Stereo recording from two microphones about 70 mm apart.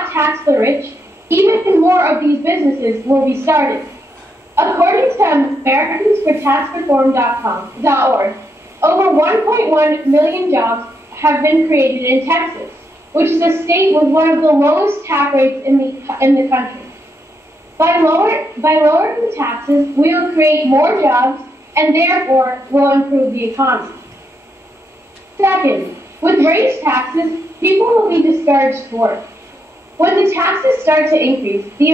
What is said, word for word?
tax the rich, even more of these businesses will be started. According to Americans for Tax Reform dot org, over one point one million jobs have been created in Texas, which is a state with one of the lowest tax rates in the, in the country. By, lower, by lowering taxes, we will create more jobs and therefore will improve the economy. Second, with raised taxes, people will be discouraged to work. When the taxes start to increase, the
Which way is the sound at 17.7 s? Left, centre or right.
Right.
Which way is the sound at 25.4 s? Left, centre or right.
Right.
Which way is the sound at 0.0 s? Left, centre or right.
Right.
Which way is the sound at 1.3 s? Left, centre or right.
Right.